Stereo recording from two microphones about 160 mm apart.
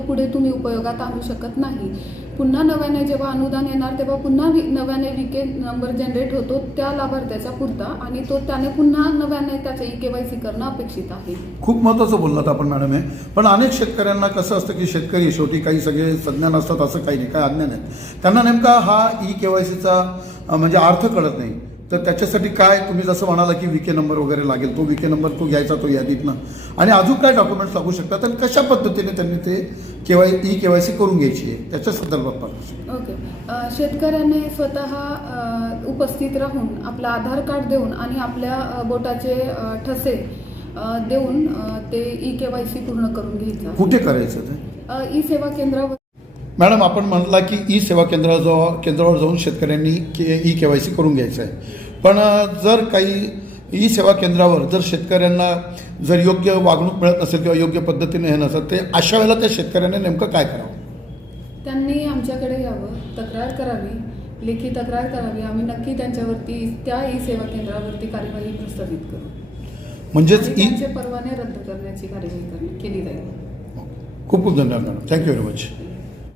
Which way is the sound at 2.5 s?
10° right (ahead or behind).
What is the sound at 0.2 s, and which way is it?
A woman's voice, 10° right (ahead or behind).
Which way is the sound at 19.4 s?
45° right (ahead or behind).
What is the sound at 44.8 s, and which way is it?
Speech, 10° right (ahead or behind).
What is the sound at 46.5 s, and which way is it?
A man's voice, 50° right (ahead or behind).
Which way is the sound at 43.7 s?
40° right (ahead or behind).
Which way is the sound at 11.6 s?
45° right (ahead or behind).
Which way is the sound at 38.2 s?
10° right (ahead or behind).